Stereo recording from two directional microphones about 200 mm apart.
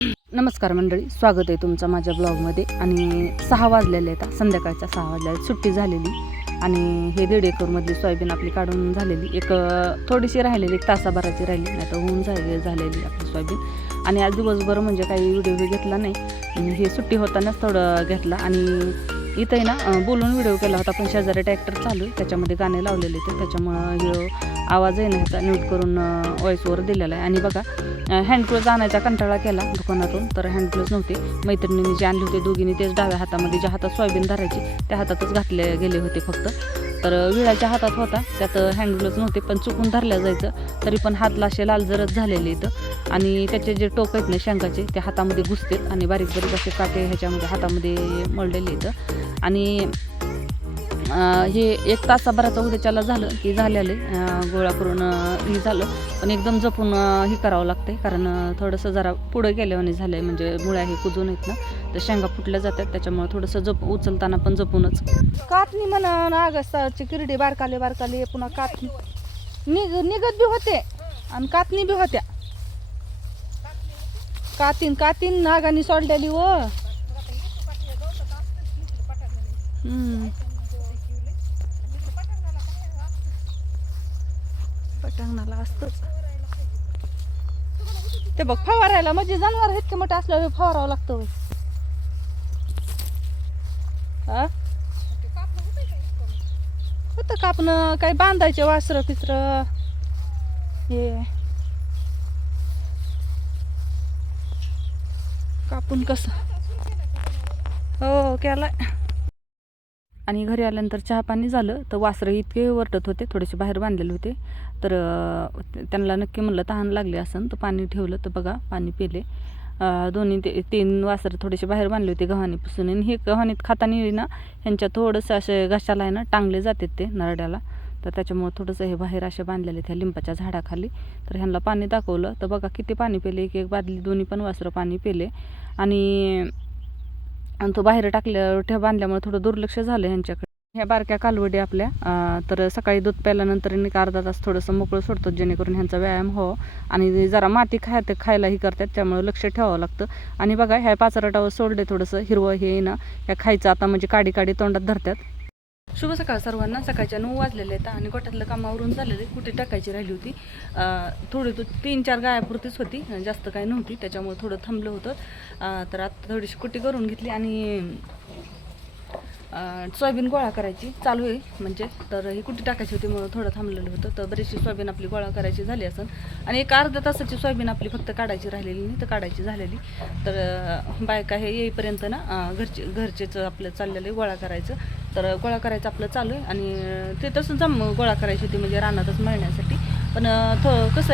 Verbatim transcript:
नमस्कार मंडळी, स्वागत आहे तुमचं माझ्या ब्लॉगमध्ये. आणि सहा वाजलेले आहेत, संध्याकाळच्या सहा वाजल्या आहेत, सुट्टी झालेली. आणि हे दीड एकरमधली सोयाबीन आपली काढून झालेली, एक थोडीशी राहिलेली, एक तासाभराची राहिली, नाही तर होऊन झाले झालेली आपली सोयाबीन. आणि आज दिवसभर म्हणजे काही व्हिडिओ घेतला नाही, हे सुट्टी होतानाच थोडं घेतला. आणि इथंही ना बोलून व्हिडिओ केला होता, पण शेजारी ट्रॅक्टर चालू आहे, त्याच्यामध्ये गाणे लावलेले ते, त्याच्यामुळं हे आवाज आहे ना ह्याचा न्यूट करून व्हॉईसवर दिलेला आहे. आणि बघा, हँडग्लोव्ज आणायचा कंटाळा केला दुकानातून, तर हँडग्लोव्ज नव्हते. मैत्रिणींनी जे आणले होते दोघींनी तेच डाव्या हातामध्ये, ज्या हातात सोयाबीन धरायची त्या हातातच घातले गेले होते फक्त. तर विळाच्या हातात होता, त्यात हँडग्लोव्ज नव्हते, पण चुकून धरल्या जायचं तरी पण हातला असे लालजरच झालेले इथं. आणि त्याचे जे टोक आहेत ना शेंगाचे, ते हातामध्ये घुसतात आणि बारीक बारीक असे काटे ह्याच्यामध्ये हातामध्ये मळलेले इथं. आणि हे एक तासाभराचं उद्याच्याला झालं की झालेलं गोळा करून हे झालं, पण एकदम जपून हे करावं लागते, कारण थोडंसं जरा पुढं गेल्यावानी झालं आहे, म्हणजे मुळ्या हे कुजून आहेत ना, तर शेंगा फुटल्या जातात, त्याच्यामुळे थोडंसं जप उचलताना पण जपूनच. काटणी म्हणा अगस्ताची किरडी बारकाले बारकाले, पुन्हा काटणी निघ निघत बी होते आणि कातणी बी होत्या. कातीन कातीन नागानी सोडलेली व पटांगणाला असतंच ते बघ. फवारायला म्हणजे जनावर आहेत का मोठं असल्यावर फवारावं लागतं. हा होतं कापणं, काही बांधायचे वासरं पिसरं हे कापून कसं हो केलाय. आणि घरी आल्यानंतर चहा पाणी झालं, तर वासरं इतके वरटत होते, थोडेसे बाहेर बांधलेले होते, तर त्यांना नक्की म्हणलं तहान लागले असन, तर पाणी ठेवलं, तर बघा पाणी पिले. दोन्ही ते तीन वासरं थोडेसे बाहेर बांधले होते गव्हाणीपासून. आणि हे गव्हाणीत खाताना ना ह्यांच्या थोडंसं असे घशाला आहे ना टांगले जातात ते नरड्याला, तर त्याच्यामुळं थोडंसं हे बाहेर असे बांधलेले त्या लिंबाच्या झाडाखाली. तर ह्यांना पाणी दाखवलं, तर बघा किती पाणी पिले, एक एक बादली दोन्ही पण वासरं पाणी पिले. आणि आणि तो बाहेर टाकल्या ठेव बांधल्यामुळे थोडं दुर्लक्ष झालं ह्यांच्याकडे. ह्या बारक्या कालवडी आपल्या, तर सकाळी दूध प्यायल्यानंतर एक अर्धा तास थोडंसं मोकळं सोडतो, जेणेकरून ह्यांचा व्यायाम हो. आणि जरा माती खाय खायलाही करतात, त्यामुळे लक्ष ठेवावं लागतं. आणि बघा ह्या पाचरटावर सोडले थोडंसं हिरवं हे ना, ह्या खायचं आता म्हणजे काडी काडी तोंडात धरतात. शुभ सकाळ सर्वांना. सकाळच्या नऊ वाजलेले आहेत आणि गोठ्यातलं कामावरून झालेले, कुठे टाकायची राहिली होती थोडी, तो तीन चार गायापुरतीच होती, जास्त काय नव्हती, त्याच्यामुळे थोडं थांबलं होतं. तर आता थोडीशी कुट्टी करून घेतली आणि सोयाबीन गोळा करायची चालू आहे म्हणजे, तर ही कुट्टी टाकायची होती म्हणून थोडं थांबलेलं होतं. तर बरीचशी सोयाबीन आपली गोळा करायची झाली असेल, आणि एक अर्ध्या तासाची सोयाबीन आपली फक्त काढायची राहिलेली नाही, तर काढायची झालेली. तर बायका हे येईपर्यंत ना घरचे घरचेच आपलं चाललेलं गोळा करायचं, तर गोळा करायचं आपलं चालू आहे. आणि ते तसं जम गोळा करायची होती म्हणजे रानातच मळण्यासाठी, पण थो कसं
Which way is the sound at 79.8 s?
20° right (ahead or behind).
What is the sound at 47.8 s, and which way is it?
Speech, centre (ahead or behind).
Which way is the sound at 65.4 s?
15° right (ahead or behind).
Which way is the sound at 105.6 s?
20° right (ahead or behind).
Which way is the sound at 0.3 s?
15° right (ahead or behind).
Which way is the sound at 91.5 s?
Centre (ahead or behind).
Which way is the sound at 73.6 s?
25° left (ahead or behind).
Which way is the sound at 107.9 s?
15° right (ahead or behind).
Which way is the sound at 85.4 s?
15° right (ahead or behind).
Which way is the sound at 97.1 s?
20° right (ahead or behind).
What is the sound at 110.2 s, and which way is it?
A woman's voice, 10° right (ahead or behind).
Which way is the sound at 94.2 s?
20° right (ahead or behind).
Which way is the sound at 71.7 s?
20° right (ahead or behind).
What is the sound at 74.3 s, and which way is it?
Speech, 15° right (ahead or behind).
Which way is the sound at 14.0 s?
5° right (ahead or behind).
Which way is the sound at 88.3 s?
15° right (ahead or behind).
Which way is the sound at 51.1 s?
Centre (ahead or behind).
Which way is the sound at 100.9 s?
20° right (ahead or behind).